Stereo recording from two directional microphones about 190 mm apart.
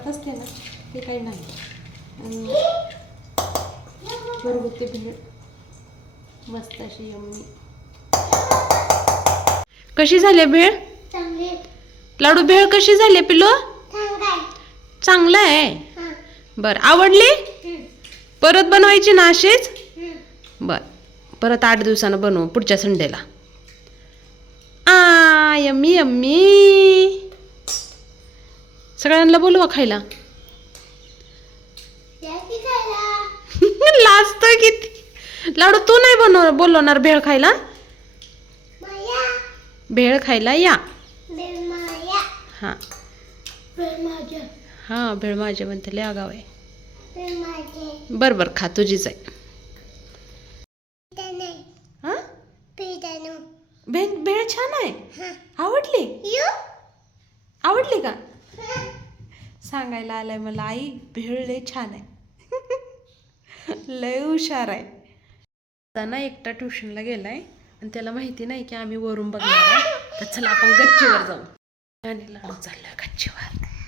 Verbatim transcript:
असते ना ते काही नाही. घरगुती भेळ मस्त अशी यम्मी. कशी झाली भेळ? लाडू भेळ कशी झाली पिलो? चांगला आहे. बर आवडली? परत बनवायची ना अशीच? बर परत आठ दिवसानं बनवू पुढच्या संडेला. आ यम्मी यम्मी. सगळ्यांना बोलवा खायला. लाजतोय किती. लाडू तू नाही बनव बोलवणार भेळ खायला? भेळ खायला या. हा हा भेळ माझे म्हणते लय आगाव आहे. बर बर खा तुझीच आहे. भेळ छान आहे. आवडली? आवडली का? सांगायला आलाय मला आई भेळ लय छान आहे. लय हुशार आहे. आता ना एकटा ट्युशनला गेलाय आणि त्याला माहिती नाही की आम्ही वरून बघणार आहे. तर चला आपण गच्चीवर जाऊ. आणि लाडू चाललोय गच्चीवर.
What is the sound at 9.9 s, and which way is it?
A woman's voice, 5° left (ahead or behind).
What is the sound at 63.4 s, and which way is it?
A woman's voice, 5° right (ahead or behind).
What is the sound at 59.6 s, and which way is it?
A woman's voice, 10° right (ahead or behind).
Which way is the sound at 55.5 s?
5° right (ahead or behind).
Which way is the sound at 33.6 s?
5° left (ahead or behind).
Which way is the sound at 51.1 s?
15° left (ahead or behind).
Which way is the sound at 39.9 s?
5° left (ahead or behind).